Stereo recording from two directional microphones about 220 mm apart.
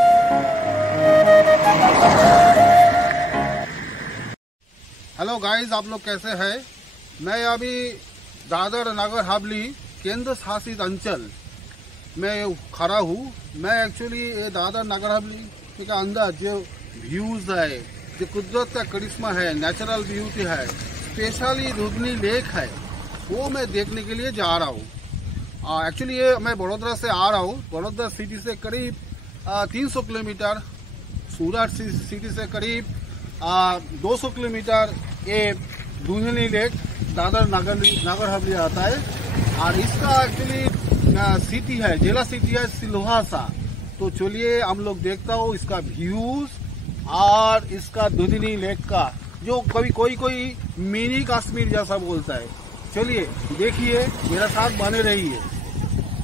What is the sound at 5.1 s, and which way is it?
A man's voice, centre (ahead or behind).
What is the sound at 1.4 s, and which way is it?
Music, 30° right (ahead or behind).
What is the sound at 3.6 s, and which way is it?
Music, 60° left (ahead or behind).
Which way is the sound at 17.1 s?
5° right (ahead or behind).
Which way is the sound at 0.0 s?
Centre (ahead or behind).